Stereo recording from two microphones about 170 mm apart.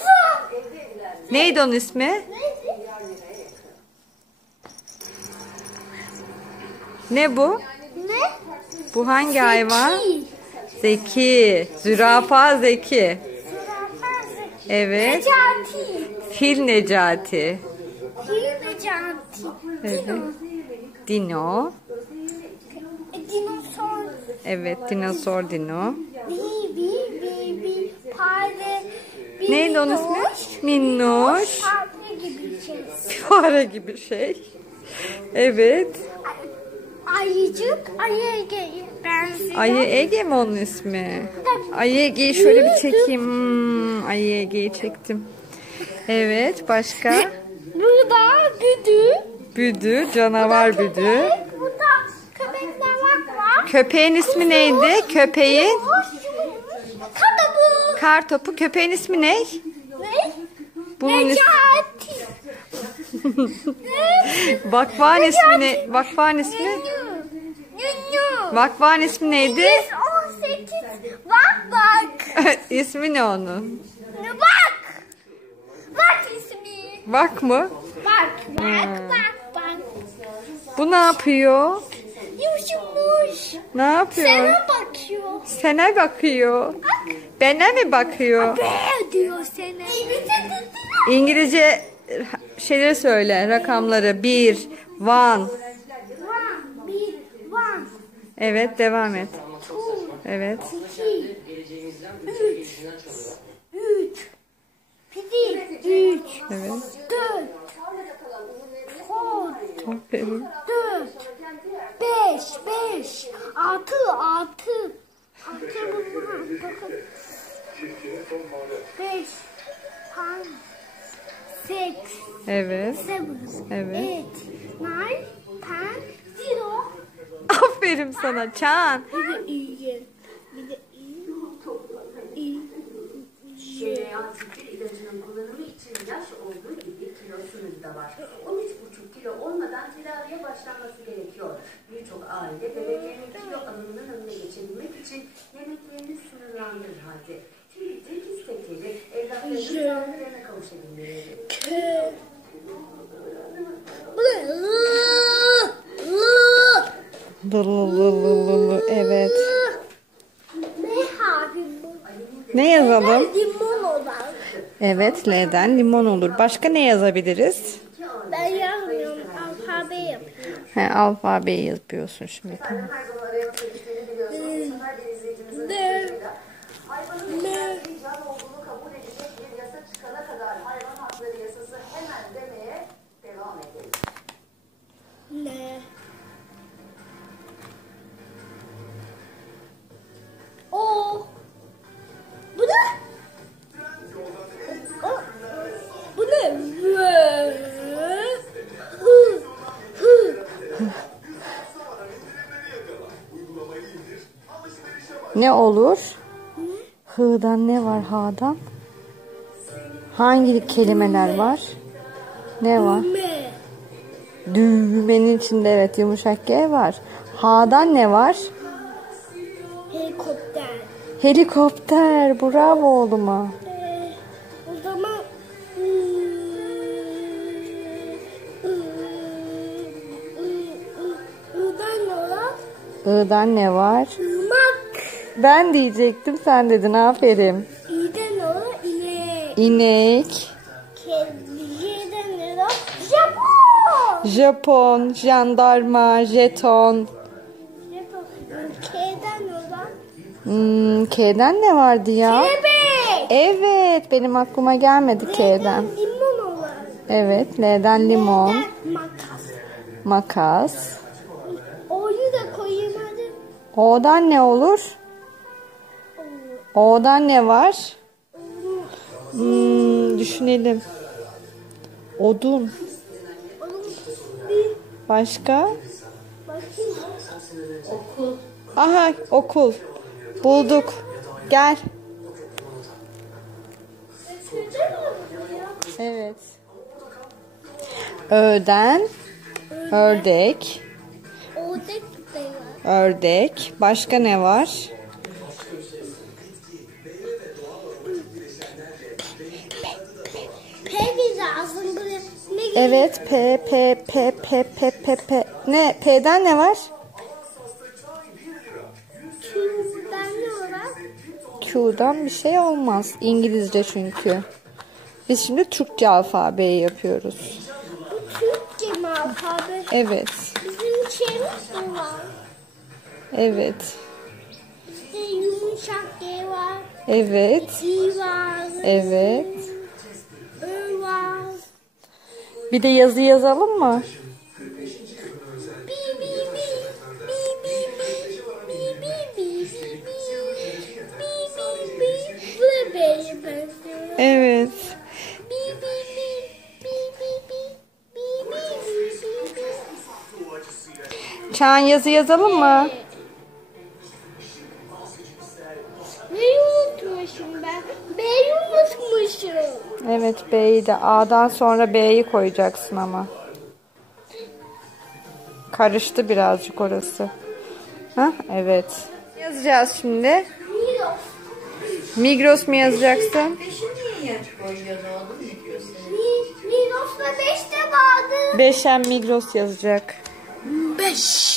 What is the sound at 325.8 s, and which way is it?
Child singing, 5° right (ahead or behind).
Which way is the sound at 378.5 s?
20° right (ahead or behind).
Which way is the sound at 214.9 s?
15° right (ahead or behind).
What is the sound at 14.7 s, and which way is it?
A woman's voice, 5° left (ahead or behind).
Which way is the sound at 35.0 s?
10° left (ahead or behind).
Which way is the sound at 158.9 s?
30° right (ahead or behind).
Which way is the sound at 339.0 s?
Centre (ahead or behind).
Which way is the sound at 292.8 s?
40° right (ahead or behind).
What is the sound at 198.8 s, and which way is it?
Laughter, 10° right (ahead or behind).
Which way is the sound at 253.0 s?
40° right (ahead or behind).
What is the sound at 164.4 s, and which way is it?
Speech, 20° right (ahead or behind).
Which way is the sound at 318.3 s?
5° right (ahead or behind).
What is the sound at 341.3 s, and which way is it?
Child singing, centre (ahead or behind).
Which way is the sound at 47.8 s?
65° right (ahead or behind).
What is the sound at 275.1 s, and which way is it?
A woman's voice, 40° right (ahead or behind).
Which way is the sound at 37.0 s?
20° right (ahead or behind).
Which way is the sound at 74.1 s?
Centre (ahead or behind).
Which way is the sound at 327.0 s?
30° right (ahead or behind).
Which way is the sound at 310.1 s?
10° right (ahead or behind).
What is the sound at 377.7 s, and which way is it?
A child's voice, 5° left (ahead or behind).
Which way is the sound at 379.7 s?
10° right (ahead or behind).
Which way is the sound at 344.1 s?
40° right (ahead or behind).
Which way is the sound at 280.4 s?
20° right (ahead or behind).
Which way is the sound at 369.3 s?
10° right (ahead or behind).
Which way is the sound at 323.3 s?
30° right (ahead or behind).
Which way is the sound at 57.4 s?
40° right (ahead or behind).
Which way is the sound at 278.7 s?
35° right (ahead or behind).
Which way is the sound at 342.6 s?
Centre (ahead or behind).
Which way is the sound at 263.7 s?
15° right (ahead or behind).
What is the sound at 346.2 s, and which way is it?
Music, centre (ahead or behind).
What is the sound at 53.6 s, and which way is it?
A woman's voice, 5° left (ahead or behind).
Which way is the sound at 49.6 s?
Centre (ahead or behind).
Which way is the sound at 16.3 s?
5° left (ahead or behind).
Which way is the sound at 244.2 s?
35° right (ahead or behind).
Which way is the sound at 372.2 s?
10° right (ahead or behind).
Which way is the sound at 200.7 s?
20° right (ahead or behind).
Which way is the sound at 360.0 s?
10° left (ahead or behind).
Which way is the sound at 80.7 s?
5° left (ahead or behind).